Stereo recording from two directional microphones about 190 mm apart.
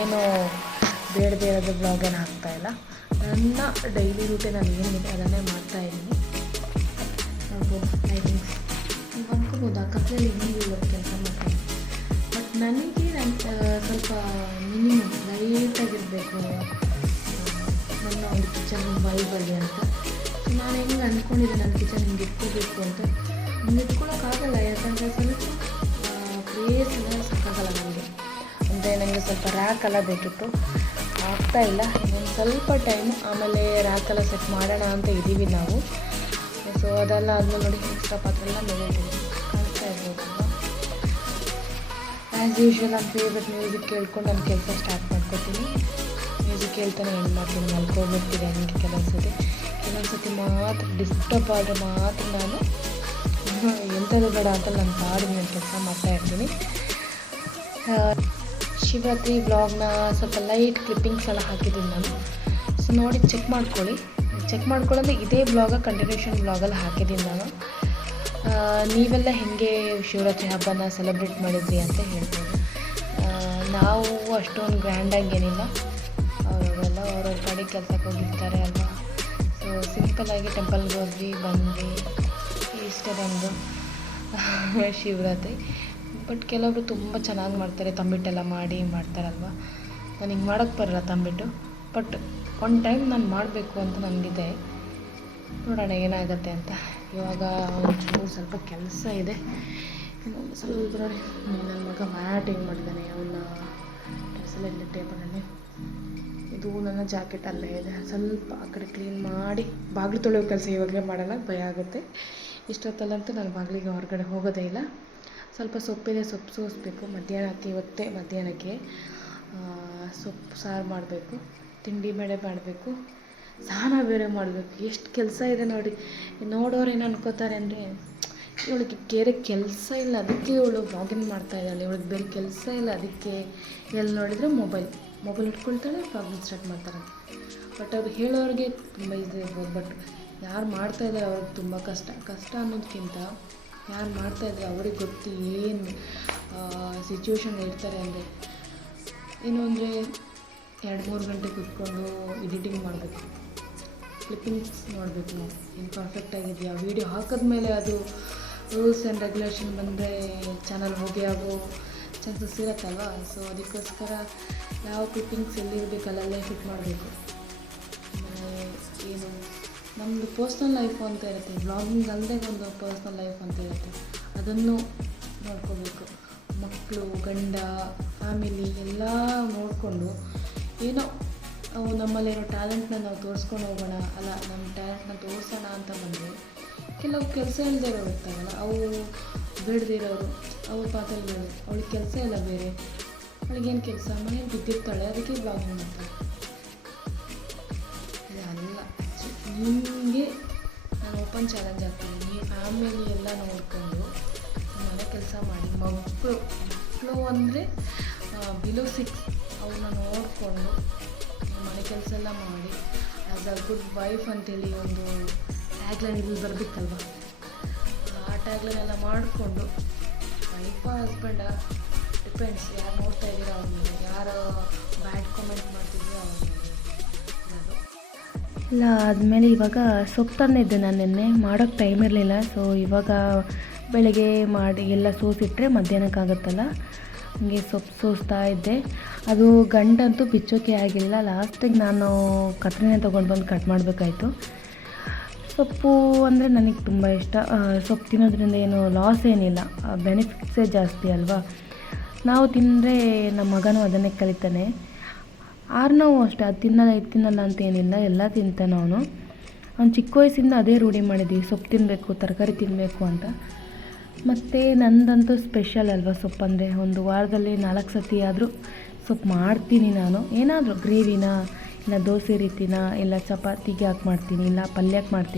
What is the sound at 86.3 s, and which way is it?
A woman's voice, 15° right (ahead or behind).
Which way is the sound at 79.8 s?
Centre (ahead or behind).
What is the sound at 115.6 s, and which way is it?
A woman's voice, 20° right (ahead or behind).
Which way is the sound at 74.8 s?
5° right (ahead or behind).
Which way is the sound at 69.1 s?
10° right (ahead or behind).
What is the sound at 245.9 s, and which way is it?
A woman's voice, 15° left (ahead or behind).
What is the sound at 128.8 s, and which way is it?
A woman's voice, 25° right (ahead or behind).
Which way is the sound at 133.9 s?
15° right (ahead or behind).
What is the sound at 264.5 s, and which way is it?
Speech, 15° left (ahead or behind).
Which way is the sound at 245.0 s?
10° left (ahead or behind).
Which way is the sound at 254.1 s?
10° left (ahead or behind).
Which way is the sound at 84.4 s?
15° right (ahead or behind).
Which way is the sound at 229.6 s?
10° left (ahead or behind).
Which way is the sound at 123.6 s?
15° right (ahead or behind).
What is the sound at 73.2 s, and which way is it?
Music, centre (ahead or behind).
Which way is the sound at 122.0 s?
15° right (ahead or behind).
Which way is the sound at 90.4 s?
10° right (ahead or behind).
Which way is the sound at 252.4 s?
10° left (ahead or behind).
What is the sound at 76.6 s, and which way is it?
Music, centre (ahead or behind).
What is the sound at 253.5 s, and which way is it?
Speech, centre (ahead or behind).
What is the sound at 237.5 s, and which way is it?
A woman's voice, 10° left (ahead or behind).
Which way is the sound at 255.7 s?
15° left (ahead or behind).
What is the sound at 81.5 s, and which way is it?
Music, centre (ahead or behind).